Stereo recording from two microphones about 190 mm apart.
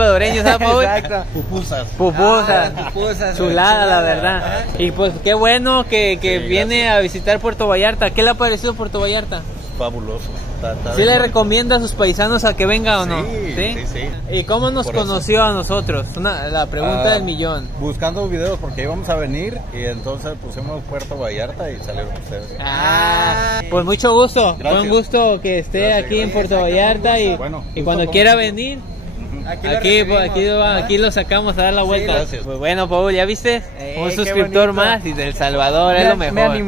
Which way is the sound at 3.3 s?
20° left (ahead or behind).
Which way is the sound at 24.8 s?
60° left (ahead or behind).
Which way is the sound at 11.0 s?
20° left (ahead or behind).